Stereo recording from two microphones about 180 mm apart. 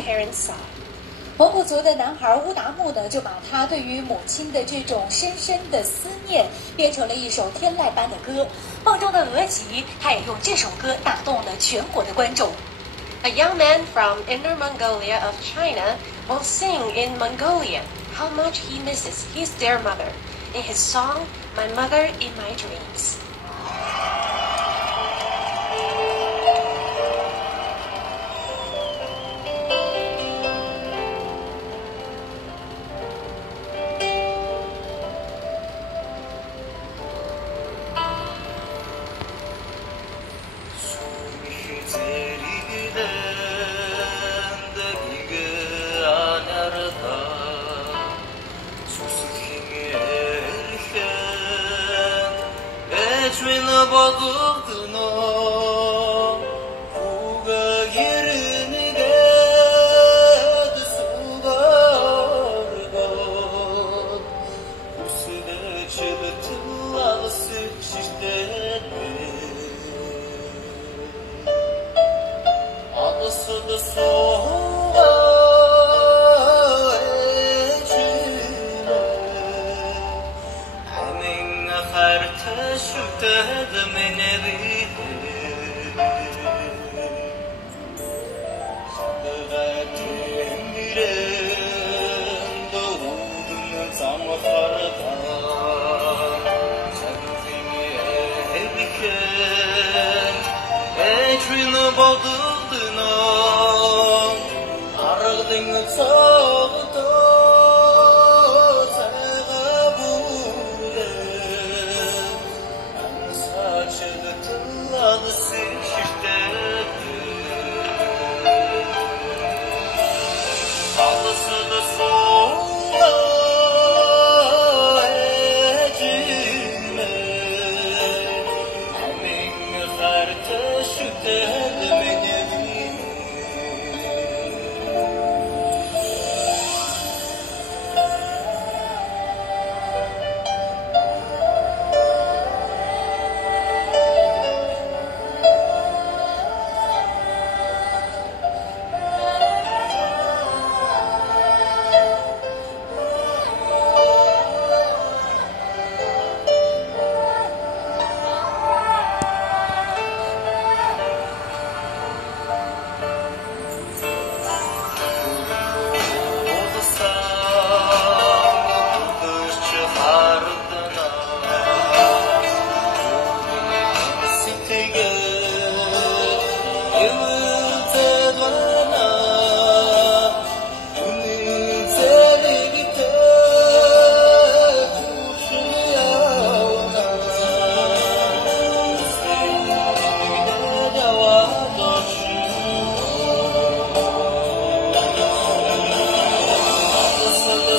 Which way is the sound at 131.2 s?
45° left (ahead or behind).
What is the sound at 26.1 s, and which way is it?
Music, centre (ahead or behind).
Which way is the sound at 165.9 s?
Centre (ahead or behind).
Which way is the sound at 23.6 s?
Centre (ahead or behind).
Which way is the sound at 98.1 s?
5° right (ahead or behind).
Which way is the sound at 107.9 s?
60° left (ahead or behind).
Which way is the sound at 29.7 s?
45° left (ahead or behind).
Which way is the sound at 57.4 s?
45° left (ahead or behind).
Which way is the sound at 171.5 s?
Centre (ahead or behind).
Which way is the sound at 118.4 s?
5° right (ahead or behind).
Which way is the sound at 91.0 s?
Centre (ahead or behind).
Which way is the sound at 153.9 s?
55° left (ahead or behind).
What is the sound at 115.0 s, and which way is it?
Music, 55° left (ahead or behind).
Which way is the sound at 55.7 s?
50° left (ahead or behind).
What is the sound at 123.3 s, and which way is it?
Music, 45° left (ahead or behind).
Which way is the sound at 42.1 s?
Centre (ahead or behind).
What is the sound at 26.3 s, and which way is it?
Music, 50° left (ahead or behind).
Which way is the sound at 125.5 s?
45° left (ahead or behind).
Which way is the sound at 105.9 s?
50° left (ahead or behind).